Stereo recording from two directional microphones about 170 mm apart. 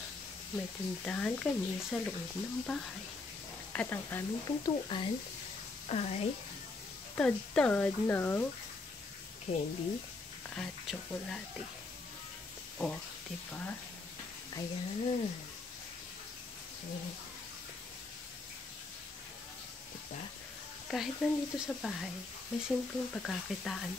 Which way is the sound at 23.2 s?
Centre (ahead or behind).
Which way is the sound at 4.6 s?
30° left (ahead or behind).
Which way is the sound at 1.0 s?
5° left (ahead or behind).